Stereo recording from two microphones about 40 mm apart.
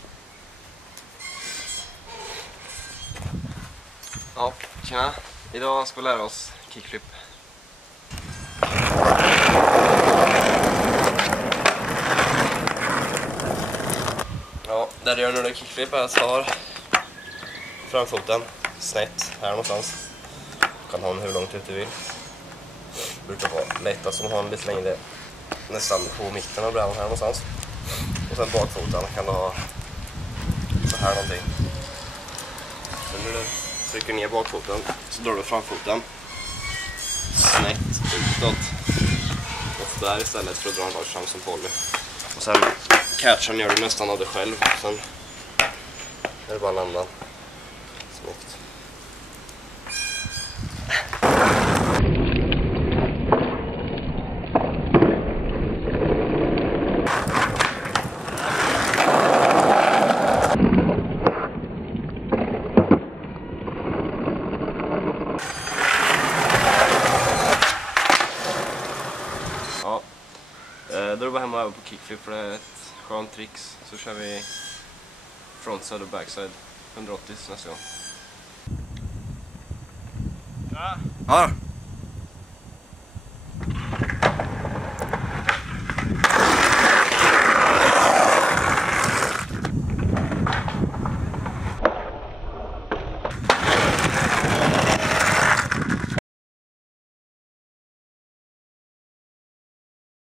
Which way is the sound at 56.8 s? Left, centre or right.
Centre.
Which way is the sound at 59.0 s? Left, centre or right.
Centre.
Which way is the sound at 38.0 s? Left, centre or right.
Centre.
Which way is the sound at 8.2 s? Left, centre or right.
Centre.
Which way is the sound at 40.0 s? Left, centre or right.
Centre.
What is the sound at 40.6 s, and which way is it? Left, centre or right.
Speech, centre.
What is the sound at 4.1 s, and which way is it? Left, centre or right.
Speech, centre.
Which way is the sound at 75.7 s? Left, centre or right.
Centre.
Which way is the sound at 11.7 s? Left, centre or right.
Centre.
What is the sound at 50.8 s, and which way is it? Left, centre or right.
Dog, centre.